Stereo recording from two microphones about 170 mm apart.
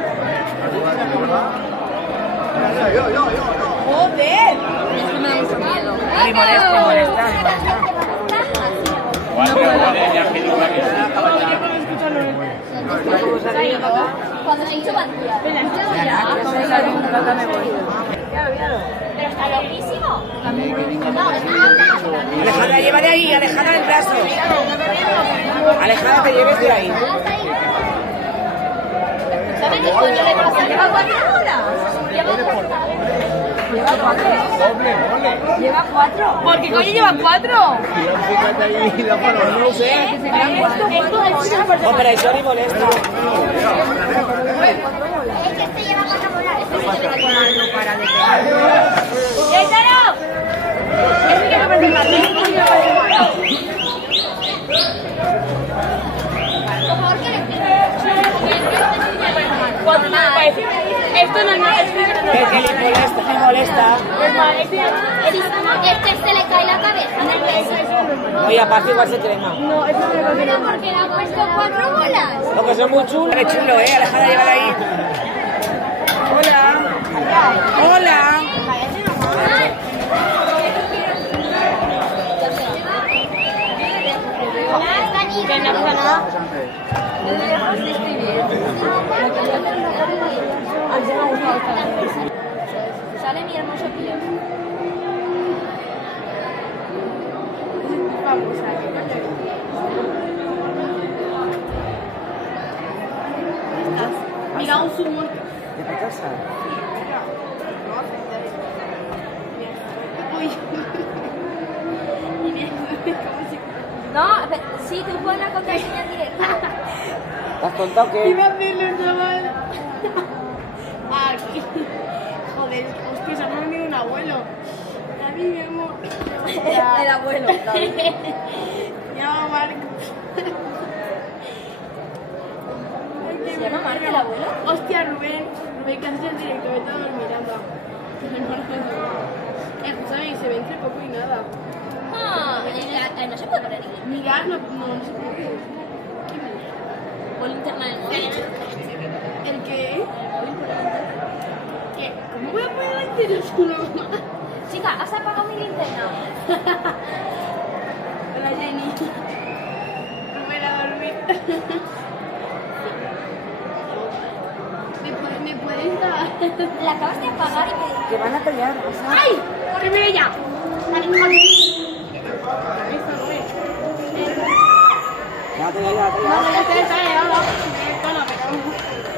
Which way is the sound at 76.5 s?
50° right (ahead or behind).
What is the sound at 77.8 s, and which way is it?
Speech, 60° right (ahead or behind).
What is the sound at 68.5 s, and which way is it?
Speech, 40° right (ahead or behind).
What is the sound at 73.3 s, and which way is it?
Speech, 60° right (ahead or behind).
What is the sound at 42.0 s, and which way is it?
Speech, 35° right (ahead or behind).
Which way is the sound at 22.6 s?
50° right (ahead or behind).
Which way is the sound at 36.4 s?
10° right (ahead or behind).